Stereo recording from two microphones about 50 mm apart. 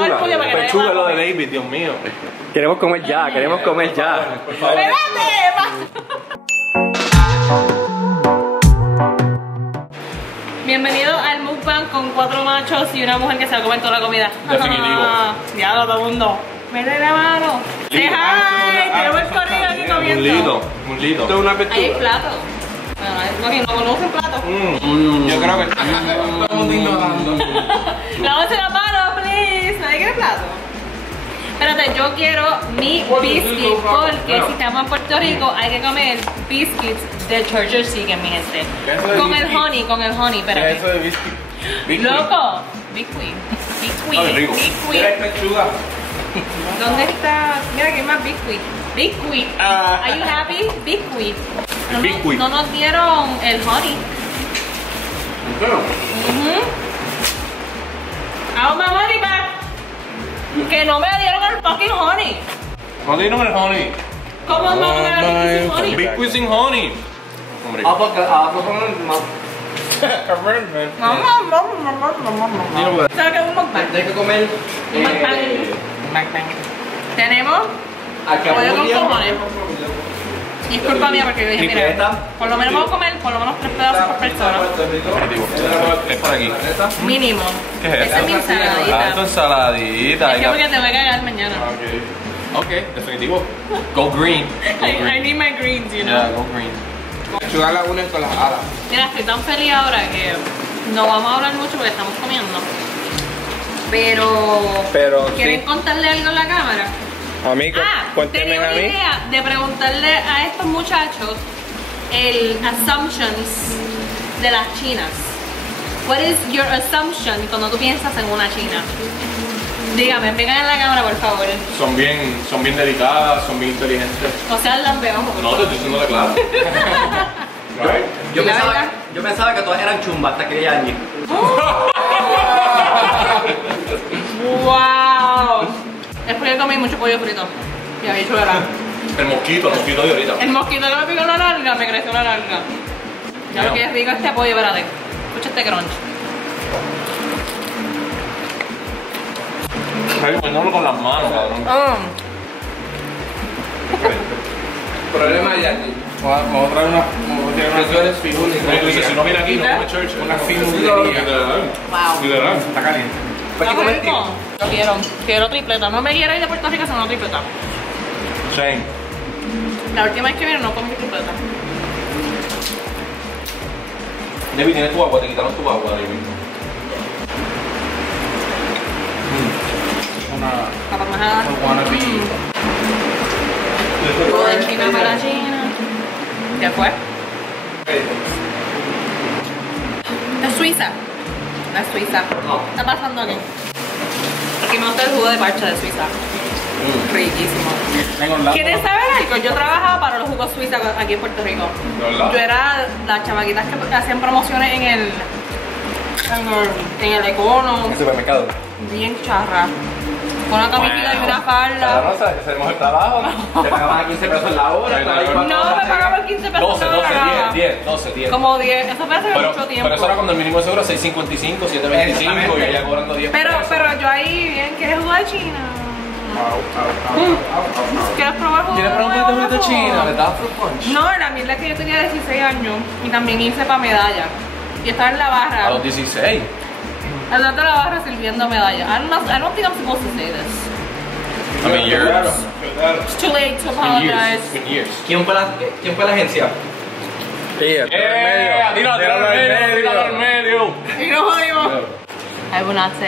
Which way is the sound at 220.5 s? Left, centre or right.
Left.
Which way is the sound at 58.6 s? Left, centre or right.
Centre.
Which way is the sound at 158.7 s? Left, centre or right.
Centre.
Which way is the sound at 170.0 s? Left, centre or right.
Centre.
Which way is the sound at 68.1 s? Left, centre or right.
Centre.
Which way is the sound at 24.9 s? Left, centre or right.
Centre.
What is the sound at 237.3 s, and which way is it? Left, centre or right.
A woman's voice, centre.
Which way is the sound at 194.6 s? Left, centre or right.
Centre.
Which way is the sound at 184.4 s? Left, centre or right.
Centre.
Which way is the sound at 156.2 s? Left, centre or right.
Right.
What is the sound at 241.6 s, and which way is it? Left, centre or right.
Speech, right.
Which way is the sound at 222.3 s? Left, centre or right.
Centre.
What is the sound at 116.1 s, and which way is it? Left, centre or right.
Speech, centre.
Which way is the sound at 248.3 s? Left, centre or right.
Left.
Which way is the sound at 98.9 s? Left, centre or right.
Centre.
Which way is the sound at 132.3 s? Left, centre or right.
Right.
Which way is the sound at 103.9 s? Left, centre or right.
Centre.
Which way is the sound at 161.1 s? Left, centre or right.
Centre.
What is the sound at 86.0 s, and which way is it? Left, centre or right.
A man's voice, right.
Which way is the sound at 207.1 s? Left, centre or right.
Centre.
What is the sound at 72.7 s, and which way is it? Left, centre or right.
Speech, centre.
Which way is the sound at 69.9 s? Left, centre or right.
Left.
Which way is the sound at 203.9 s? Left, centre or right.
Centre.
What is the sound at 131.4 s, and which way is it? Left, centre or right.
Speech, centre.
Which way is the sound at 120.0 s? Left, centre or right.
Centre.